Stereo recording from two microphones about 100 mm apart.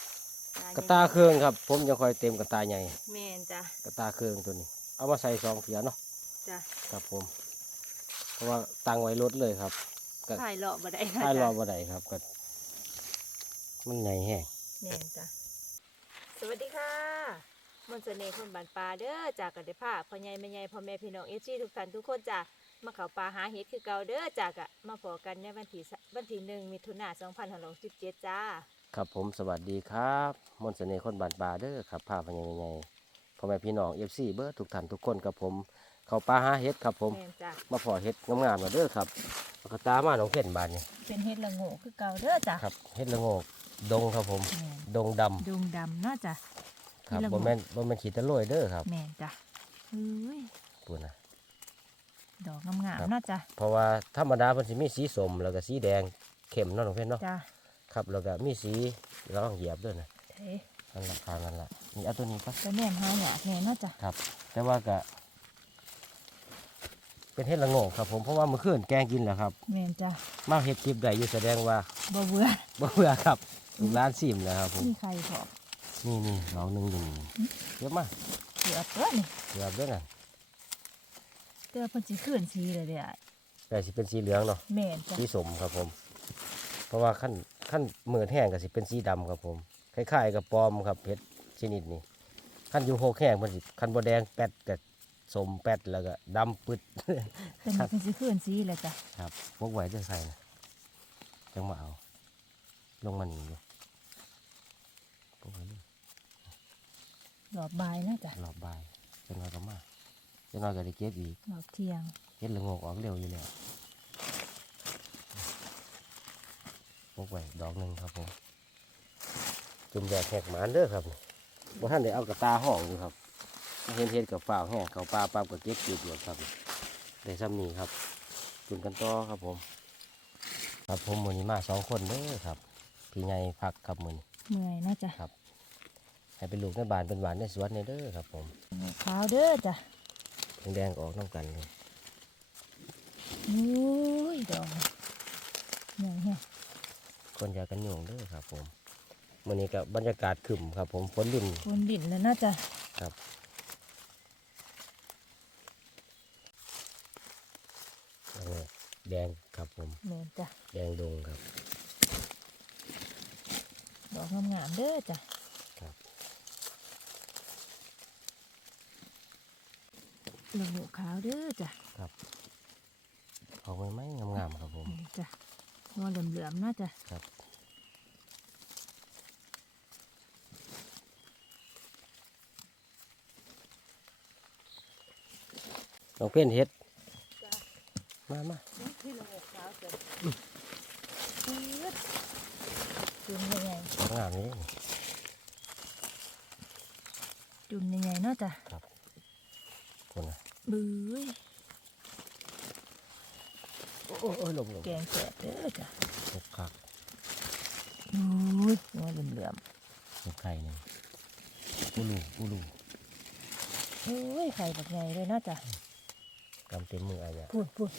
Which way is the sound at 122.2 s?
20° right (ahead or behind).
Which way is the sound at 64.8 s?
15° right (ahead or behind).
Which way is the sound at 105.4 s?
15° left (ahead or behind).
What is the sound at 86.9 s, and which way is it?
Speech, 5° right (ahead or behind).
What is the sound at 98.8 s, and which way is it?
Speech, 5° right (ahead or behind).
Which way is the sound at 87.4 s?
20° left (ahead or behind).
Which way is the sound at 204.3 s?
5° left (ahead or behind).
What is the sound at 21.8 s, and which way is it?
Speech, 5° left (ahead or behind).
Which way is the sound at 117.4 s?
15° left (ahead or behind).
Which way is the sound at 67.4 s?
5° right (ahead or behind).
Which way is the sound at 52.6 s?
Centre (ahead or behind).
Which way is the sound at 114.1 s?
10° left (ahead or behind).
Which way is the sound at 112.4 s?
Centre (ahead or behind).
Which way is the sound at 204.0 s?
5° right (ahead or behind).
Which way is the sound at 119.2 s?
30° left (ahead or behind).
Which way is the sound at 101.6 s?
5° left (ahead or behind).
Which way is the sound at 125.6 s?
65° left (ahead or behind).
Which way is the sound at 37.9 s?
5° right (ahead or behind).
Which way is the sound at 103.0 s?
5° left (ahead or behind).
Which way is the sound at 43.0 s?
5° right (ahead or behind).